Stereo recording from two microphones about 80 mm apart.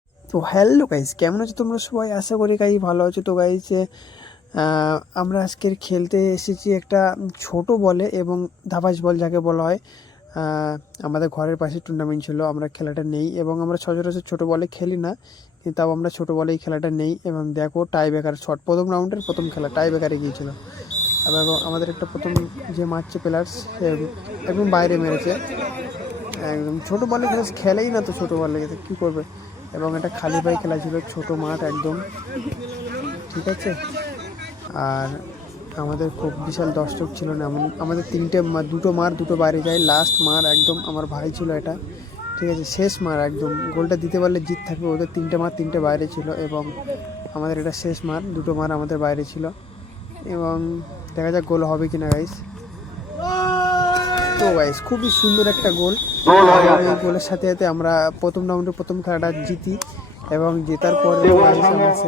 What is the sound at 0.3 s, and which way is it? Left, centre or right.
Speech, left.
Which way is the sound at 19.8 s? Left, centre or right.
Left.